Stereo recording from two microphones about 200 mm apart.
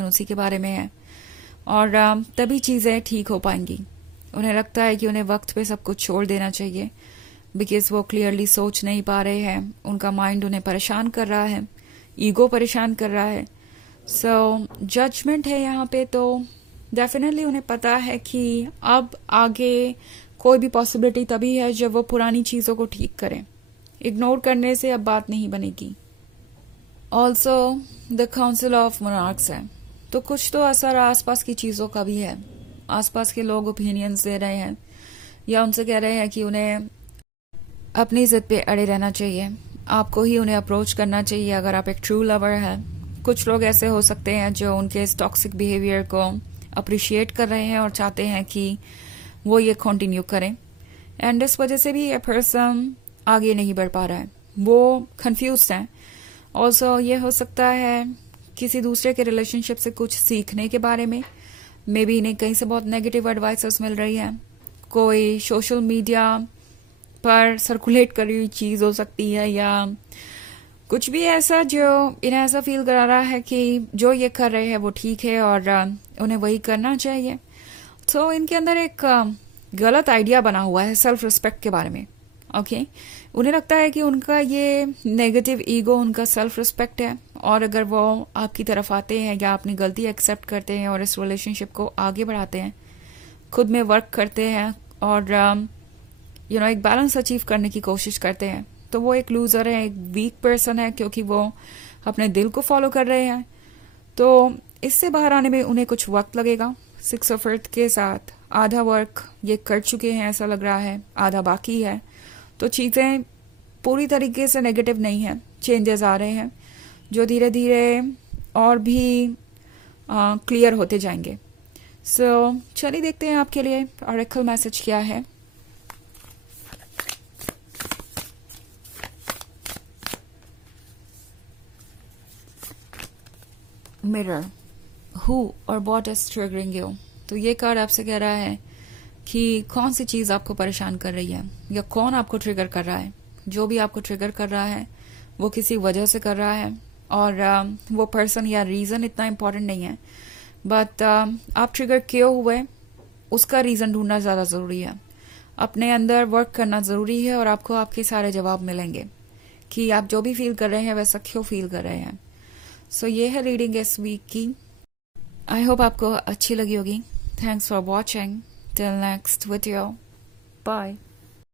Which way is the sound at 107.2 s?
40° right (ahead or behind).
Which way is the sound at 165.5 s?
40° right (ahead or behind).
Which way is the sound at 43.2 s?
40° right (ahead or behind).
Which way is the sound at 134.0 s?
15° right (ahead or behind).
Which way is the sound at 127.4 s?
5° right (ahead or behind).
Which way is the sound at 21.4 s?
30° right (ahead or behind).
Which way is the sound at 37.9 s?
40° right (ahead or behind).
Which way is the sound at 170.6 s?
10° right (ahead or behind).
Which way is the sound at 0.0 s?
40° right (ahead or behind).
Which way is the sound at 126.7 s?
5° left (ahead or behind).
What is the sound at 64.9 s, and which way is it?
Speech, 40° right (ahead or behind).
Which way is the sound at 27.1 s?
35° right (ahead or behind).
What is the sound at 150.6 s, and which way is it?
A woman's voice, 40° right (ahead or behind).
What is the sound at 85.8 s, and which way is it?
Speech, 40° right (ahead or behind).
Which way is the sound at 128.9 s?
5° left (ahead or behind).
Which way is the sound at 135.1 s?
25° right (ahead or behind).